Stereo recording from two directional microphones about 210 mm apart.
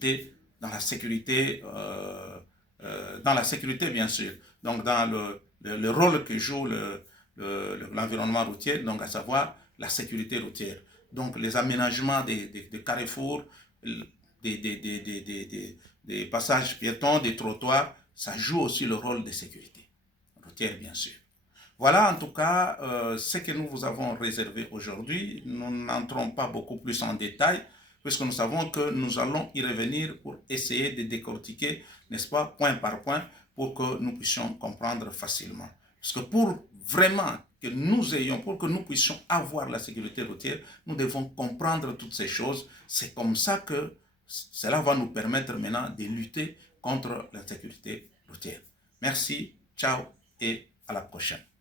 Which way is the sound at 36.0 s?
20° left (ahead or behind).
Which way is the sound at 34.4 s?
20° left (ahead or behind).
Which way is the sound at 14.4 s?
20° left (ahead or behind).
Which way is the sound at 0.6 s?
20° left (ahead or behind).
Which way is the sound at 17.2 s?
20° left (ahead or behind).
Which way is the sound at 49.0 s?
20° left (ahead or behind).